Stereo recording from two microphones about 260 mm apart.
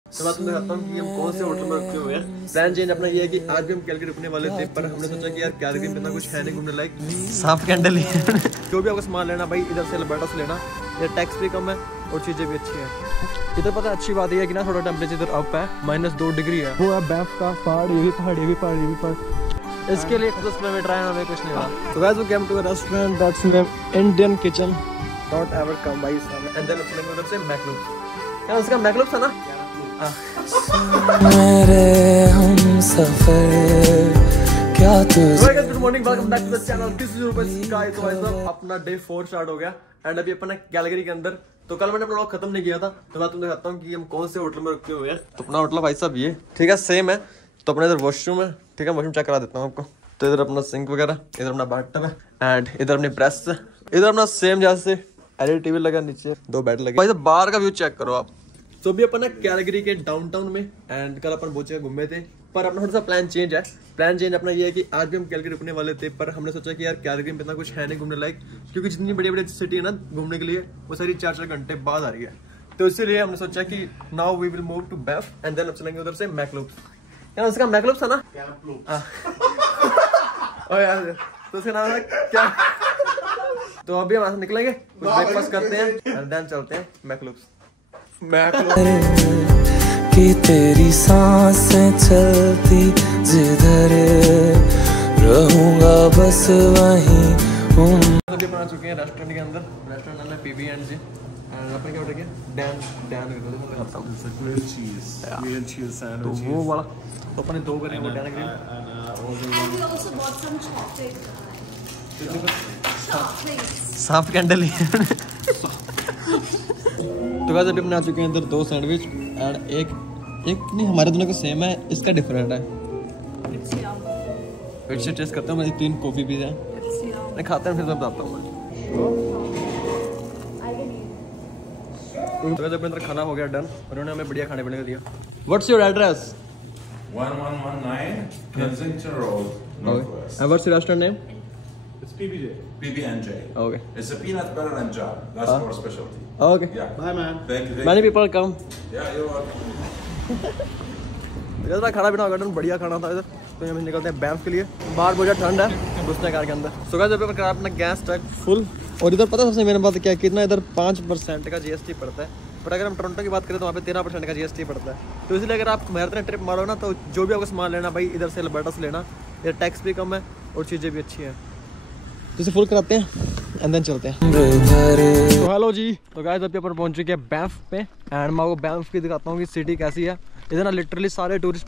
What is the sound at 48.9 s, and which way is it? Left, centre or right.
A man's voice, centre.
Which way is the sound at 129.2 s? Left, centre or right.
Centre.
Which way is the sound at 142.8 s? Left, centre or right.
Centre.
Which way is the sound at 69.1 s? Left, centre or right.
Centre.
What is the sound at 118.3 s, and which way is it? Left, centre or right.
Speech, centre.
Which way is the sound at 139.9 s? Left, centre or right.
Centre.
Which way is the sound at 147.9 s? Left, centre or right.
Left.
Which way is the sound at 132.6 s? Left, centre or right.
Centre.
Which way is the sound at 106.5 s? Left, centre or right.
Centre.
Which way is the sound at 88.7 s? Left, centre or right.
Centre.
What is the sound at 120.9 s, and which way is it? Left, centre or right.
A man's voice, centre.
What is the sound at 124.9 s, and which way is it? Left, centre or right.
A man's voice, centre.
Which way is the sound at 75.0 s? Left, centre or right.
Centre.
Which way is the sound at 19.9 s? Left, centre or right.
Centre.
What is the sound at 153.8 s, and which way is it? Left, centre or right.
A man's voice, centre.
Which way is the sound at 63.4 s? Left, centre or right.
Right.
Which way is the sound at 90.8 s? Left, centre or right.
Centre.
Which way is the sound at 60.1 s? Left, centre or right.
Centre.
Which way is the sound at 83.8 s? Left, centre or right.
Centre.